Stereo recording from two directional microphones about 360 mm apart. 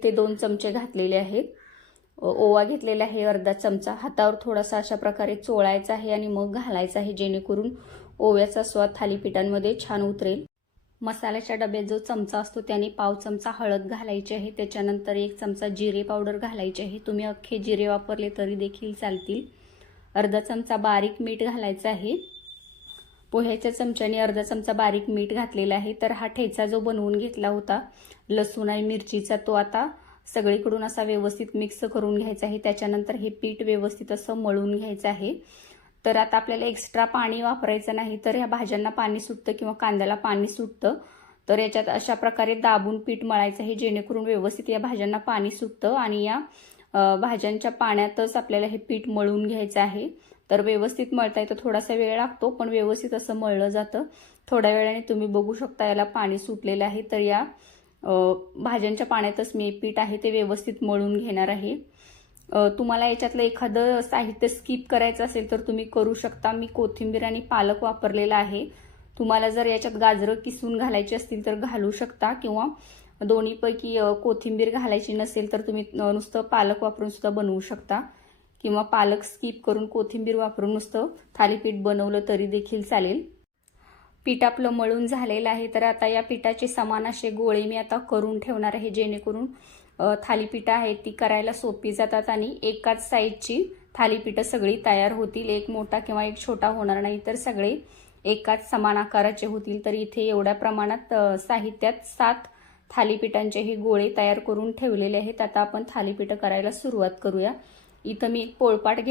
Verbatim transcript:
ते दोन चमचे घातलेले आहेत. ओवा घेतलेला आहे अर्धा चमचा. हातावर थोडासा अशा प्रकारे चोळायचा आहे आणि मग घालायचा आहे, जेणेकरून ओव्याचा स्वाद थालीपीठांमध्ये छान उतरेल. मसाल्याच्या डब्यात जो चमचा असतो त्याने पाव चमचा हळद घालायची आहे. त्याच्यानंतर एक चमचा जिरे पावडर घालायची आहे. तुम्ही अख्खे जिरे वापरले तरी देखील चालतील. अर्धा चमचा बारीक मीठ घालायचं आहे. पोह्याच्या चमच्याने अर्धा चमचा बारीक मीठ घातलेला आहे. तर हा ठेचा जो बनवून घेतला होता लसूण आणि मिरचीचा, तो आता सगळीकडून असा व्यवस्थित मिक्स करून घ्यायचा आहे. त्याच्यानंतर हे पीठ व्यवस्थित असं मळून घ्यायचं आहे. तर आता आपल्याला एक्स्ट्रा पाणी वापरायचं नाही, तर ह्या भाज्यांना पाणी सुटतं किंवा कांद्याला पाणी सुटतं. तर याच्यात अशा प्रकारे दाबून पीठ मळायचं आहे, जेणेकरून व्यवस्थित या भाज्यांना पाणी सुटतं आणि या भाज्यांच्या पाण्यातच आपल्याला हे पीठ मळून घ्यायचं आहे. तर व्यवस्थित मळता येतं, थोडासा वेळ लागतो पण व्यवस्थित असं मळलं जातं. थोड्या वेळाने तुम्ही बघू शकता याला पाणी सुटलेलं आहे. तर या भाज्यांच्या पाण्यातच मी पीठ आहे ते व्यवस्थित मळून घेणार आहे. तुम्हाला याच्यातलं एखादं साहित्य स्किप करायचं असेल तर तुम्ही करू शकता. मी कोथिंबीर आणि पालक वापरलेला आहे. तुम्हाला जर याच्यात गाजरं किसून घालायची असतील तर घालू शकता, किंवा दोन्हीपैकी कोथिंबीर घालायची नसेल तर तुम्ही नुसतं पालक वापरून सुद्धा बनवू शकता, किंवा पालक स्किप करून कोथिंबीर वापरून नुसतं थालीपीठ बनवलं तरी देखील चालेल. पीठ आपलं मळून झालेलं आहे. तर आता या पिठाचे समान असे गोळे मी आता करून ठेवणार आहे, जेणेकरून थालीपीठं आहेत ती करायला सोपी जातात आणि एकाच साईजची थालीपीठं सगळी तयार होतील. एक मोठा किंवा एक छोटा होणार नाही, तर सगळे एकाच समान आकाराचे होतील. तर इथे एवढ्या प्रमाणात साहित्यात सात थालीपीठांचे हे गोळे तयार करून ठेवलेले आहेत. आता आपण थालीपीठं करायला सुरुवात करूया. इथं मी एक पोळपाट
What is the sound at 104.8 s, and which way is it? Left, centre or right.
A woman's voice, centre.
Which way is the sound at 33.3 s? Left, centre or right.
Left.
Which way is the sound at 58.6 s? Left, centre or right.
Centre.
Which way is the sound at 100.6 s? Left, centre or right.
Left.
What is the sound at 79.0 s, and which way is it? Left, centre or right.
A woman's voice, centre.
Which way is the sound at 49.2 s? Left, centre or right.
Centre.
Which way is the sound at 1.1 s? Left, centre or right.
Left.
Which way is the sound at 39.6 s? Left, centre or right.
Left.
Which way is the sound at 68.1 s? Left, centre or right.
Left.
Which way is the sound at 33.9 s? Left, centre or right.
Centre.